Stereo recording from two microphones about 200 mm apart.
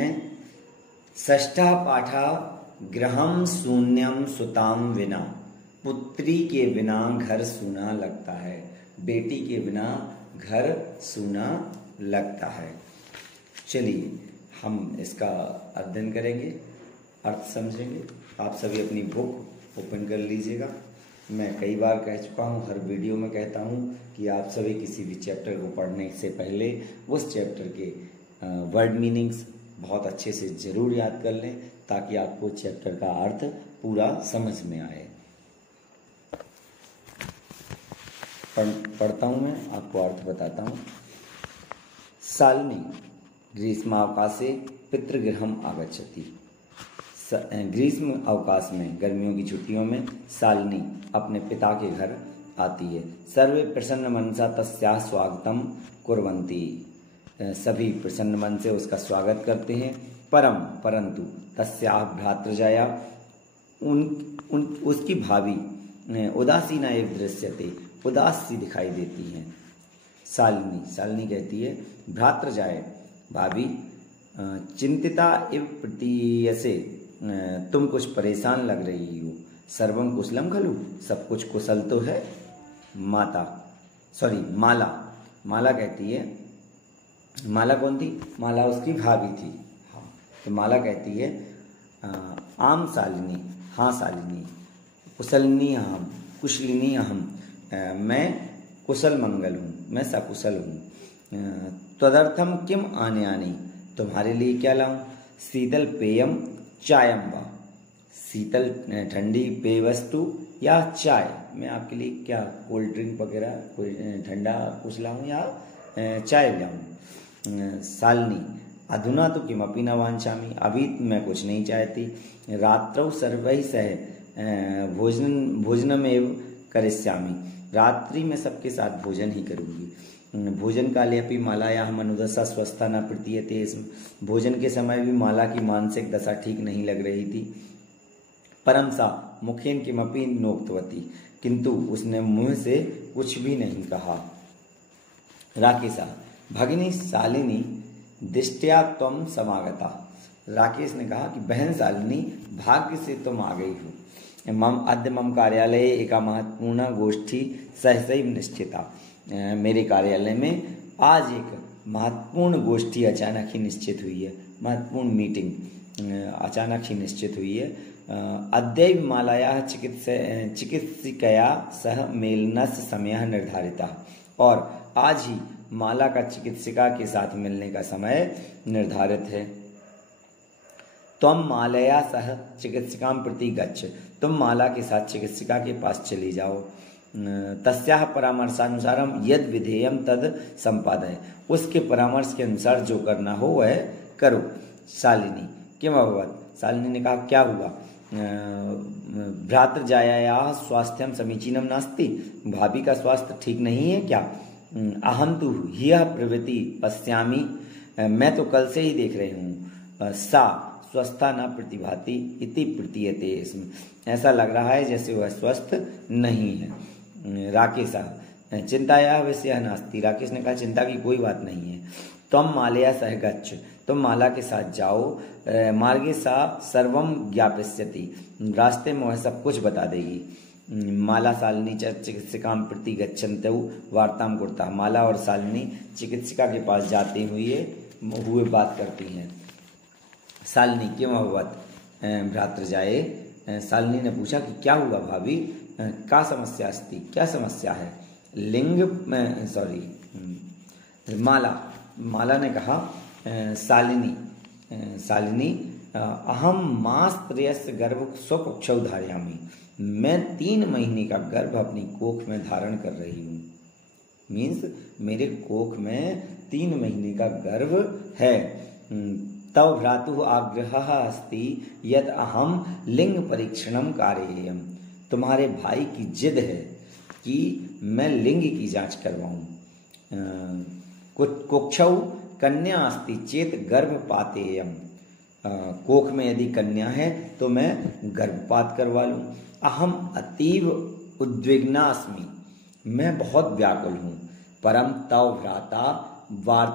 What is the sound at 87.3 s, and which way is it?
A man's voice, 50° left (ahead or behind).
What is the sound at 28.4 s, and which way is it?
A man's voice, 45° left (ahead or behind).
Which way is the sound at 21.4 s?
45° left (ahead or behind).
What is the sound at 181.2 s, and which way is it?
Speech, 45° left (ahead or behind).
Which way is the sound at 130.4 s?
50° left (ahead or behind).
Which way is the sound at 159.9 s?
50° left (ahead or behind).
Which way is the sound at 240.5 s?
50° left (ahead or behind).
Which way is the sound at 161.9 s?
45° left (ahead or behind).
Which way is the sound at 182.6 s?
45° left (ahead or behind).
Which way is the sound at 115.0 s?
45° left (ahead or behind).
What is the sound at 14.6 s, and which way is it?
A man's voice, 50° left (ahead or behind).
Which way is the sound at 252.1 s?
50° left (ahead or behind).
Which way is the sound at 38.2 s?
50° left (ahead or behind).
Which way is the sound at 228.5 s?
45° left (ahead or behind).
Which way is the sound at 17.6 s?
55° left (ahead or behind).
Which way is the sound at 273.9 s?
50° left (ahead or behind).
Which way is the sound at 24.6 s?
40° left (ahead or behind).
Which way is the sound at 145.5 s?
45° left (ahead or behind).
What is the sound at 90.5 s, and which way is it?
A man's voice, 50° left (ahead or behind).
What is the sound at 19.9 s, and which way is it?
A man's voice, 50° left (ahead or behind).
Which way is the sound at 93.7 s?
50° left (ahead or behind).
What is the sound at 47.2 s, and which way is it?
A man's voice, 45° left (ahead or behind).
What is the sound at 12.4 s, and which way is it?
A man's voice, 50° left (ahead or behind).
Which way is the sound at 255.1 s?
50° left (ahead or behind).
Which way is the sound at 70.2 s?
45° left (ahead or behind).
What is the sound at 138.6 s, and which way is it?
A man's voice, 45° left (ahead or behind).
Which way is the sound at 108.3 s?
50° left (ahead or behind).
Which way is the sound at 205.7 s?
45° left (ahead or behind).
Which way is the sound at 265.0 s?
45° left (ahead or behind).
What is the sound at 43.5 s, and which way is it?
A man's voice, 45° left (ahead or behind).